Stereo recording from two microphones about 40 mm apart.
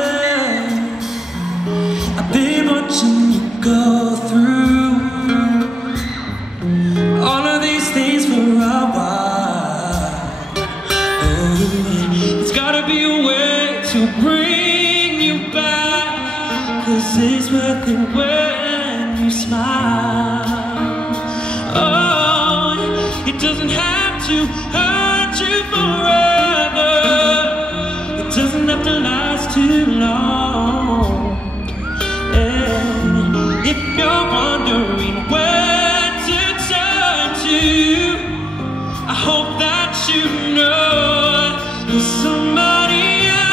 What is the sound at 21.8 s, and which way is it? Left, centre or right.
Music, left.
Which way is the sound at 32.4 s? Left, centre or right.
Left.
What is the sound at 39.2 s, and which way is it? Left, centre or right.
Music, left.